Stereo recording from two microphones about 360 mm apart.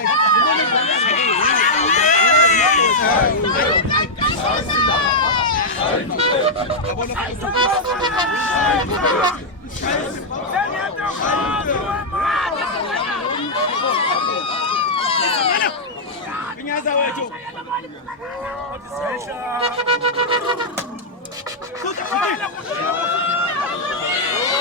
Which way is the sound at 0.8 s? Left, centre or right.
Centre.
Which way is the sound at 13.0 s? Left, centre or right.
Centre.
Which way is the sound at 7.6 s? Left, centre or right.
Centre.